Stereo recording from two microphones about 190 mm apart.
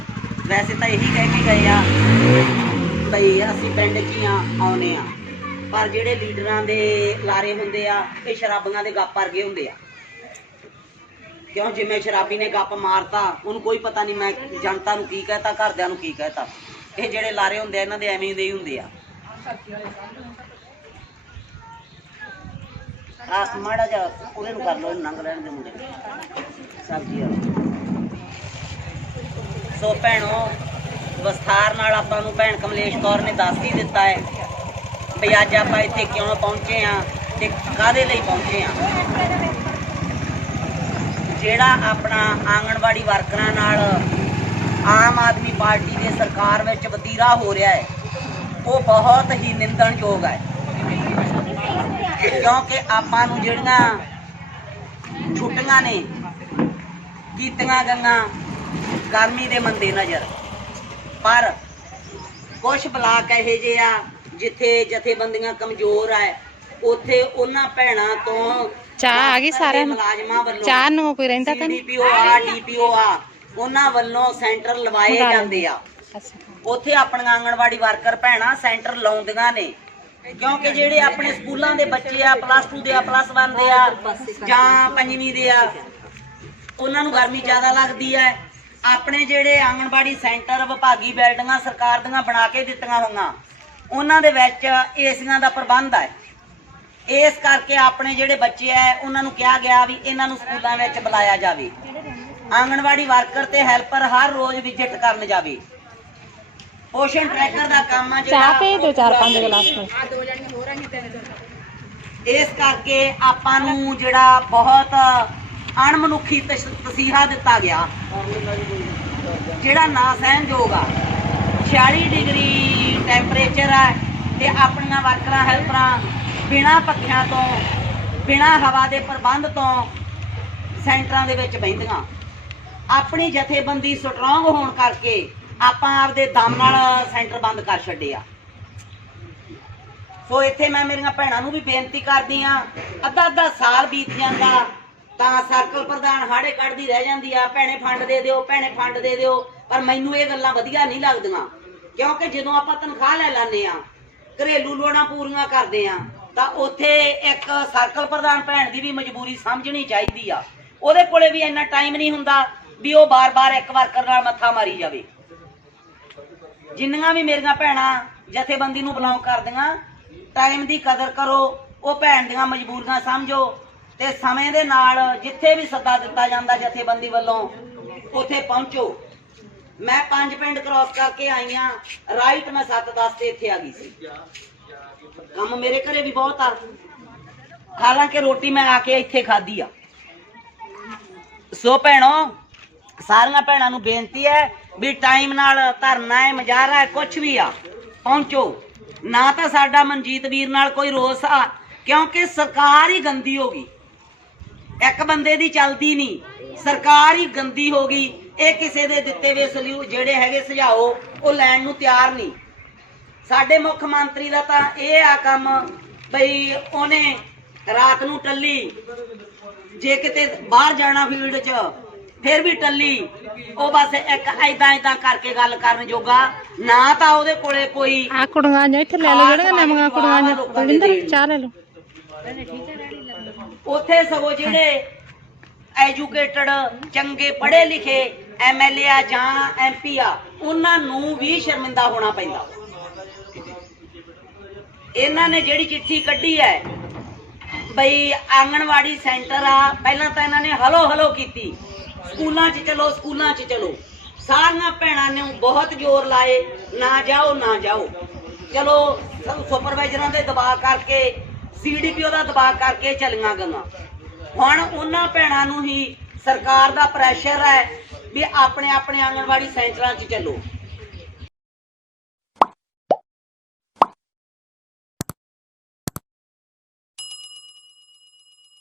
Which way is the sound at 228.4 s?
20° right (ahead or behind).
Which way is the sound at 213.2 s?
60° left (ahead or behind).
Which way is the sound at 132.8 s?
20° left (ahead or behind).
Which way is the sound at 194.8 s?
Centre (ahead or behind).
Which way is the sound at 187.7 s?
10° left (ahead or behind).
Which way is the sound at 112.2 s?
35° left (ahead or behind).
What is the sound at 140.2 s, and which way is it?
Speech, 15° left (ahead or behind).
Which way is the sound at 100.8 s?
15° left (ahead or behind).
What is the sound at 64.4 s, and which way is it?
Speech, 60° left (ahead or behind).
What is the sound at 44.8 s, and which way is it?
Speech, 10° left (ahead or behind).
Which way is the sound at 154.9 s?
45° left (ahead or behind).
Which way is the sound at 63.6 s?
45° left (ahead or behind).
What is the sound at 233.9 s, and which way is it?
A woman's voice, 10° left (ahead or behind).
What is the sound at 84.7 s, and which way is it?
A man's voice, 50° left (ahead or behind).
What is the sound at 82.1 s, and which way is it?
A woman's voice, 20° left (ahead or behind).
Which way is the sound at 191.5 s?
5° left (ahead or behind).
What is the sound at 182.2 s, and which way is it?
A man's voice, 50° left (ahead or behind).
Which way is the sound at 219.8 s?
30° left (ahead or behind).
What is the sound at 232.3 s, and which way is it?
Speech, 55° right (ahead or behind).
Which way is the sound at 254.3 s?
35° left (ahead or behind).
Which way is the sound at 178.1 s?
45° left (ahead or behind).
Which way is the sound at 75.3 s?
45° left (ahead or behind).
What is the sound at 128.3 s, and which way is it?
A man's voice, 10° left (ahead or behind).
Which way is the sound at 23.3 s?
5° left (ahead or behind).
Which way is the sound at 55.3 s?
25° left (ahead or behind).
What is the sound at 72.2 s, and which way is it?
A man's voice, 55° left (ahead or behind).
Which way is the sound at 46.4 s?
15° left (ahead or behind).